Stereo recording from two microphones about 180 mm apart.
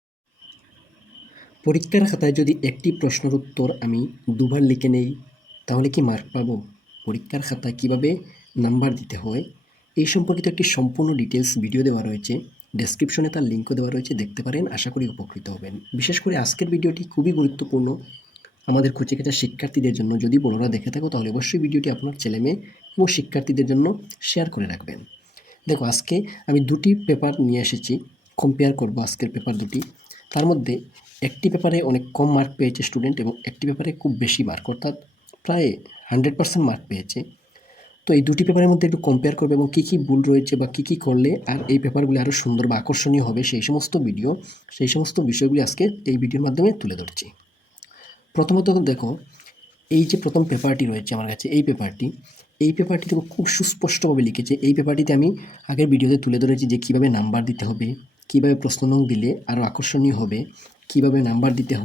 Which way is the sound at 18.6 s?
90° left.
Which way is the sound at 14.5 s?
55° left (ahead or behind).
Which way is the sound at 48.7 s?
55° left (ahead or behind).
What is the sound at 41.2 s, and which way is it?
Speech, 50° left (ahead or behind).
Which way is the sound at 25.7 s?
50° left (ahead or behind).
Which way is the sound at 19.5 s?
50° left (ahead or behind).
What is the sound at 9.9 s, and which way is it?
Speech, 50° left (ahead or behind).